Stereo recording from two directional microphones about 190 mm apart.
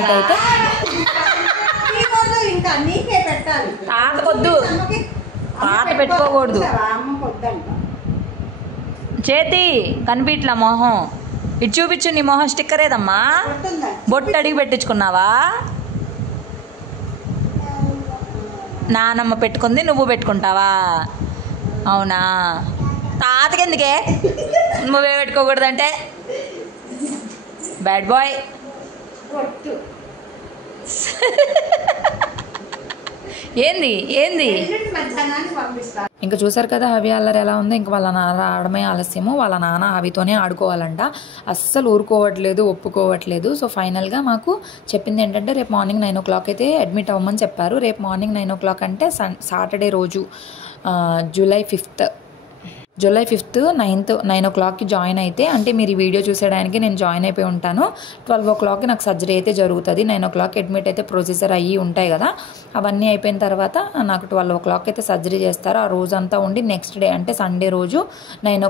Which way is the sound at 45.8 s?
35° left (ahead or behind).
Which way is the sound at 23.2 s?
20° right (ahead or behind).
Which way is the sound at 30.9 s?
10° right (ahead or behind).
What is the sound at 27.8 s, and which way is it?
A man's voice, 15° right (ahead or behind).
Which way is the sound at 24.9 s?
20° right (ahead or behind).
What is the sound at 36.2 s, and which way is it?
A woman's voice, 30° left (ahead or behind).